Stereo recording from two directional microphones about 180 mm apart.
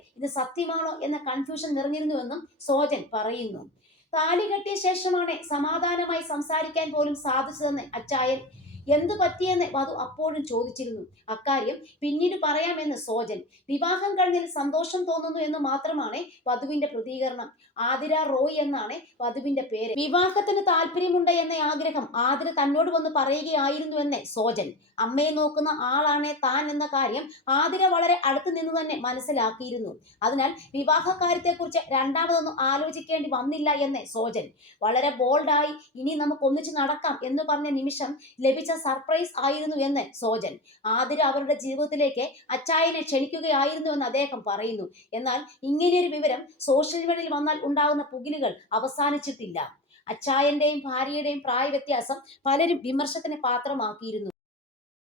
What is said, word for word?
ഇത് സത്യമാണോ എന്ന കൺഫ്യൂഷൻ നിറഞ്ഞിരുന്നുവെന്നും സോജൻ പറയുന്നു. താലി കെട്ടിയ ശേഷമാണ് സമാധാനമായി സംസാരിക്കാൻ പോലും സാധിച്ചതെന്ന് അച്ചായൻ. എന്തു പറ്റിയെന്ന് വധു അപ്പോഴും ചോദിച്ചിരുന്നു. അക്കാര്യം പിന്നീട് പറയാമെന്ന് സോജൻ. വിവാഹം കഴിഞ്ഞതിൽ സന്തോഷം തോന്നുന്നു എന്ന് മാത്രമാണ് വധുവിന്റെ പ്രതികരണം. ആതിര റോയ് എന്നാണ് വധുവിന്റെ പേര്. വിവാഹത്തിന് താല്പര്യമുണ്ട് എന്ന ആഗ്രഹം ആതിര തന്നോട് വന്ന് പറയുകയായിരുന്നുവെന്ന് സോജൻ. അമ്മയെ നോക്കുന്ന ആളാണ് താൻ എന്ന കാര്യം ആതിര വളരെ അടുത്ത് നിന്ന് തന്നെ മനസ്സിലാക്കിയിരുന്നു. അതിനാൽ വിവാഹ കാര്യത്തെക്കുറിച്ച് രണ്ടാമതൊന്നും ആലോചിക്കേണ്ടി വന്നില്ല എന്ന് സോജൻ. വളരെ ബോൾഡായി ഇനി നമുക്ക് ഒന്നിച്ച് നടക്കാം എന്ന് പറഞ്ഞ നിമിഷം ലഭിച്ച സർപ്രൈസ് ആയിരുന്നു എന്ന് സോജൻ. ആതിര അവരുടെ ജീവിതത്തിലേക്ക് അച്ചായനെ ക്ഷണിക്കുകയായിരുന്നു എന്ന് അദ്ദേഹം പറയുന്നു. എന്നാൽ ഇങ്ങനെയൊരു വിവരം സോഷ്യൽ മീഡിയയിൽ വന്നാൽ ഉണ്ടാകുന്ന പുകിലുകൾ അവസാനിച്ചിട്ടില്ല. അച്ചായന്റെയും ഭാര്യയുടെയും പ്രായ വ്യത്യാസം പലരും വിമർശനത്തിന് പാത്രമാക്കിയിരുന്നു.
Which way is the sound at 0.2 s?
35° left (ahead or behind).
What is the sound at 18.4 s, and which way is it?
A woman's voice, 35° left (ahead or behind).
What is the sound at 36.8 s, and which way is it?
A woman's voice, 35° left (ahead or behind).